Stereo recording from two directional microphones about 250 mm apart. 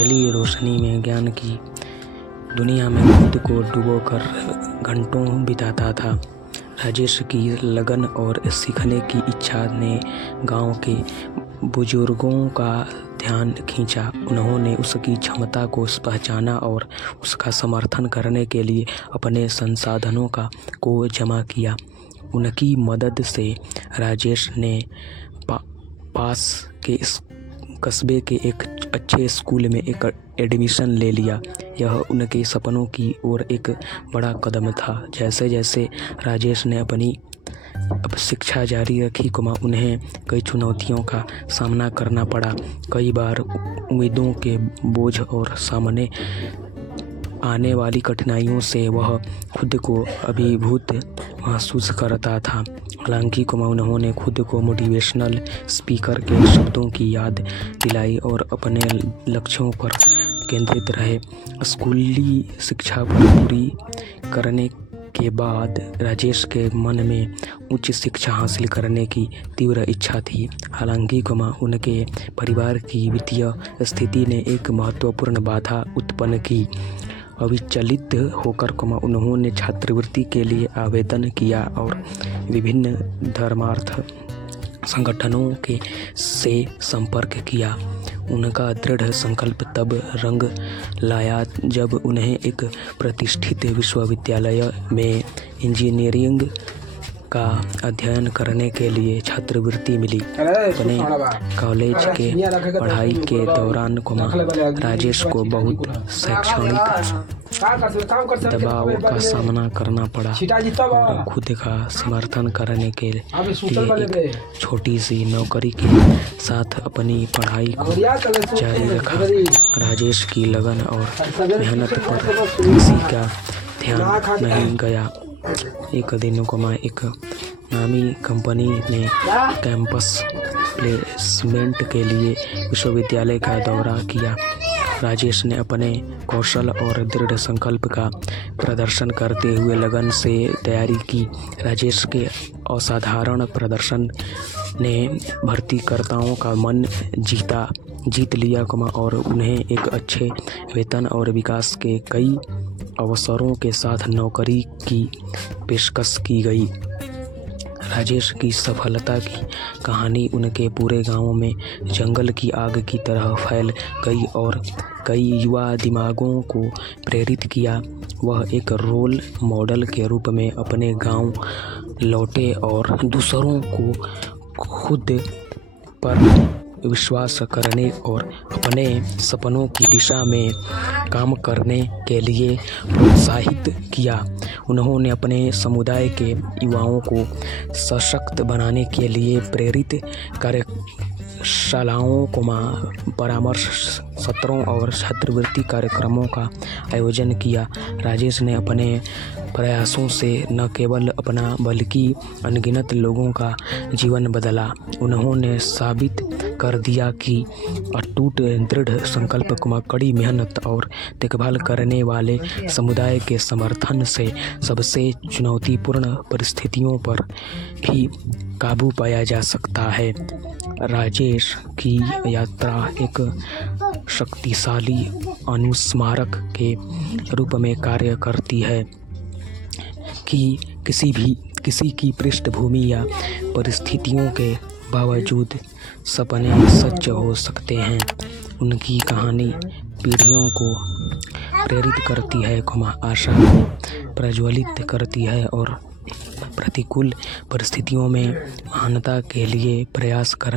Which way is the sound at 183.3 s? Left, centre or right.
Right.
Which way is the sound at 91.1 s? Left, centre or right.
Right.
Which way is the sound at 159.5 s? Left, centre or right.
Right.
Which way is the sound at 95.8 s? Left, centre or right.
Right.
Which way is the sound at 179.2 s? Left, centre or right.
Right.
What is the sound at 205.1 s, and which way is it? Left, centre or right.
Speech, right.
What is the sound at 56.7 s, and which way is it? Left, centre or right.
Speech, right.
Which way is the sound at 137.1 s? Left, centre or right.
Right.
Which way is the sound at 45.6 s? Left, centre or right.
Right.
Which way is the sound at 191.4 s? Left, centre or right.
Right.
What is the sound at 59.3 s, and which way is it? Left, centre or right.
Speech, right.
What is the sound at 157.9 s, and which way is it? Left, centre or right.
Speech, right.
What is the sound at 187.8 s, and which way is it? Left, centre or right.
Speech, right.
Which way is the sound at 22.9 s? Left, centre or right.
Right.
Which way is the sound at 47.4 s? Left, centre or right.
Right.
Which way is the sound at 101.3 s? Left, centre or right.
Right.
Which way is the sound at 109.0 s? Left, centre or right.
Right.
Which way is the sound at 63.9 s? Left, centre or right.
Right.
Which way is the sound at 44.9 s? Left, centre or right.
Right.